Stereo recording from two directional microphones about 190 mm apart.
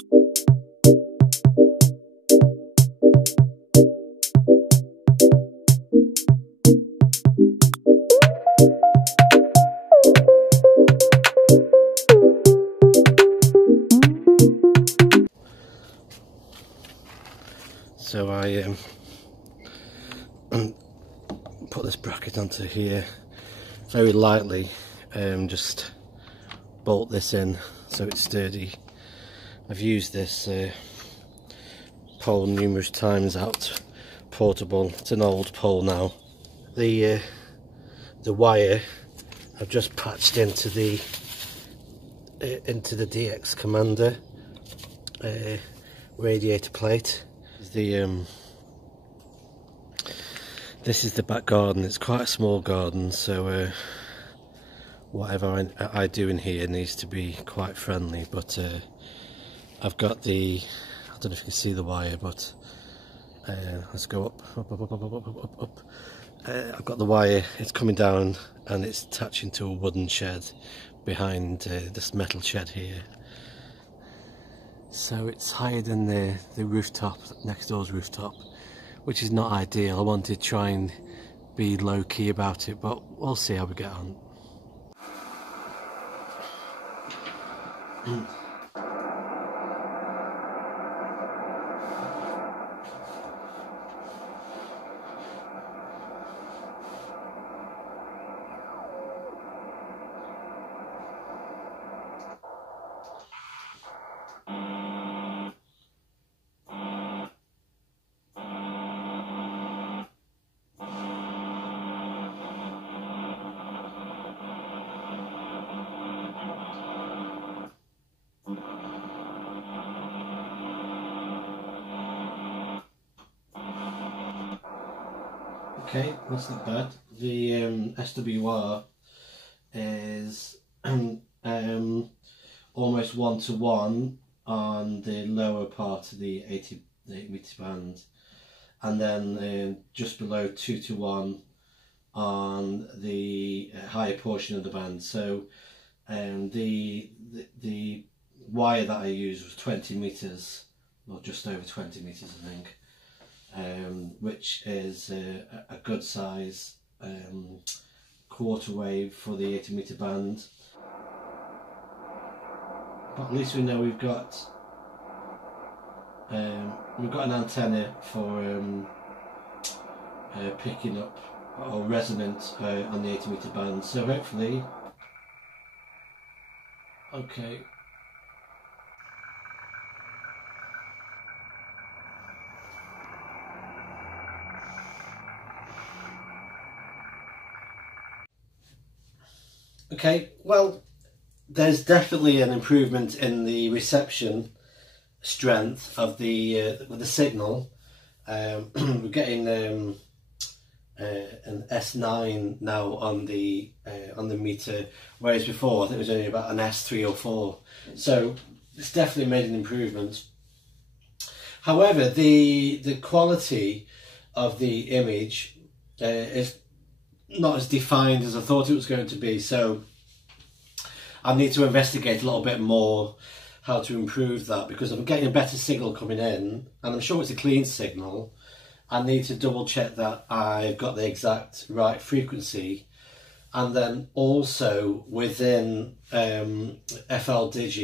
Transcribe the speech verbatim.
So I um, um, put this bracket onto here very lightly, um, just bolt this in so it's sturdy. I've used this uh, pole numerous times out, portable. It's an old pole now. The uh, the wire I've just patched into the uh, into the D X Commander uh, radiator plate. The um, this is the back garden. It's quite a small garden, so uh, whatever I, I do in here needs to be quite friendly. But uh, I've got the, I don't know if you can see the wire, but uh, let's go up, up, up, up, up, up, up, up, up. Uh, I've got the wire. It's coming down and it's attaching to a wooden shed behind uh, this metal shed here. So it's higher than the, the rooftop, next door's rooftop, which is not ideal. I wanted to try and be low key about it, but we'll see how we get on. Okay, that's not bad. The um, S W R is um, almost one to one on the lower part of the eighty meter band, and then uh, just below two to one on the uh, higher portion of the band. So um, the, the the wire that I used was twenty meters, or just over twenty meters, I think. Um, which is uh, a good size um, quarter wave for the eighty meter band. But at least we know we've got um, we've got an antenna for um, uh, picking up or resonant uh, on the eighty meter band. So hopefully, okay. Okay, well, there's definitely an improvement in the reception strength of the uh, with the signal. Um, we're getting um, uh, an S nine now on the uh, on the meter, whereas before I think it was only about an S three or four. So it's definitely made an improvement. However, the the quality of the image uh, is not as defined as I thought it was going to be, so I need to investigate a little bit more how to improve that, because I'm getting a better signal coming in and I'm sure it's a clean signal. I need to double check that I've got the exact right frequency, and then also within um, F L Digi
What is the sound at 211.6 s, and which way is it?
Speech, centre (ahead or behind).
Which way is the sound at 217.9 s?
5° left (ahead or behind).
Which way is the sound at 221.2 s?
5° left (ahead or behind).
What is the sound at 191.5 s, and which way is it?
Speech, 5° left (ahead or behind).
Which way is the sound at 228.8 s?
5° left (ahead or behind).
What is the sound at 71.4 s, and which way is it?
Speech, centre (ahead or behind).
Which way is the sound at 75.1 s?
20° right (ahead or behind).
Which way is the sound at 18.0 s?
5° left (ahead or behind).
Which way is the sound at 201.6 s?
Centre (ahead or behind).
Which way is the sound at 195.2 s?
5° left (ahead or behind).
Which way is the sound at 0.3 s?
Centre (ahead or behind).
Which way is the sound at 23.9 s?
25° right (ahead or behind).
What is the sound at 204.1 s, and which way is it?
Speech, centre (ahead or behind).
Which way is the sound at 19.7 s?
10° right (ahead or behind).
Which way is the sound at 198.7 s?
Centre (ahead or behind).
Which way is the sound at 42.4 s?
10° right (ahead or behind).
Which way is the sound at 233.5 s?
Centre (ahead or behind).